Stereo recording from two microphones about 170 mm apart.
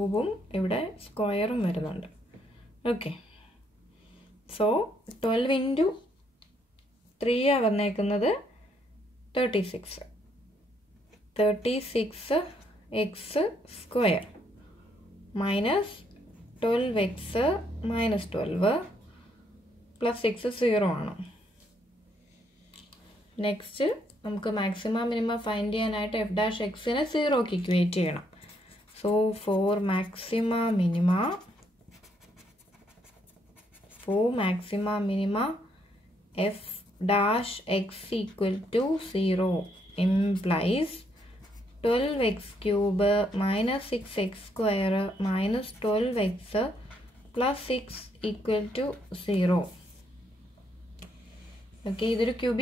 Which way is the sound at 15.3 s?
30° left (ahead or behind).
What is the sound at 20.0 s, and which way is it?
Speech, 30° left (ahead or behind).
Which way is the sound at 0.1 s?
35° left (ahead or behind).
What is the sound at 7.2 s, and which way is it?
Speech, 35° left (ahead or behind).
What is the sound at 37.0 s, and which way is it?
Speech, 35° left (ahead or behind).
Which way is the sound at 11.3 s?
35° left (ahead or behind).